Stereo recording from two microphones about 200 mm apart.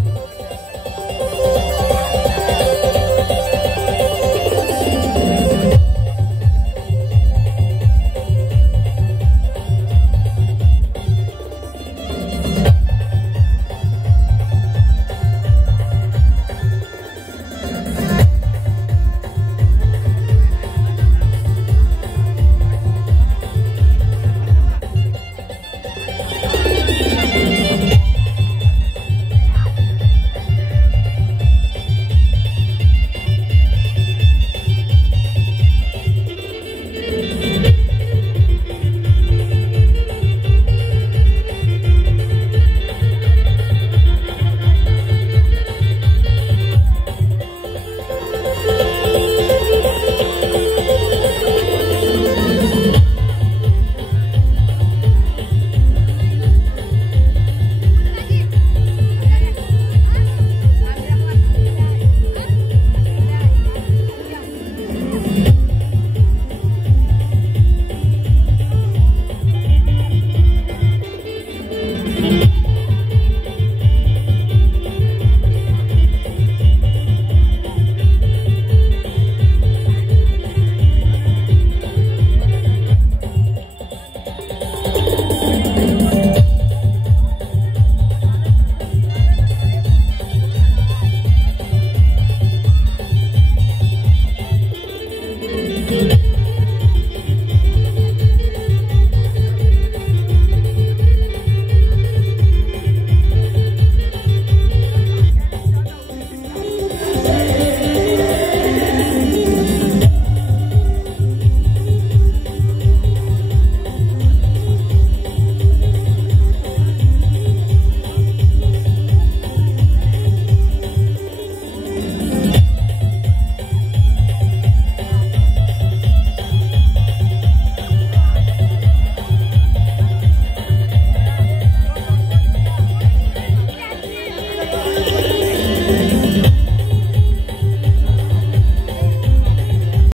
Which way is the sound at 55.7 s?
30° right (ahead or behind).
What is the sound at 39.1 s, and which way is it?
Music, 35° right (ahead or behind).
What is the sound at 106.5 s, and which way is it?
Music, 40° right (ahead or behind).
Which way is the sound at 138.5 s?
30° right (ahead or behind).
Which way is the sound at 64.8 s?
40° right (ahead or behind).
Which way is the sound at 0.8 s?
25° right (ahead or behind).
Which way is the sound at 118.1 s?
40° right (ahead or behind).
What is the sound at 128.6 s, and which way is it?
Music, 25° right (ahead or behind).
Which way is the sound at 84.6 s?
25° right (ahead or behind).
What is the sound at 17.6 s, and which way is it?
Music, 20° right (ahead or behind).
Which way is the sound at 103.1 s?
35° right (ahead or behind).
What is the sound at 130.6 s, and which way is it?
Music, 25° right (ahead or behind).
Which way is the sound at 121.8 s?
40° right (ahead or behind).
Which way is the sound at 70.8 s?
35° right (ahead or behind).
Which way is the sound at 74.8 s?
35° right (ahead or behind).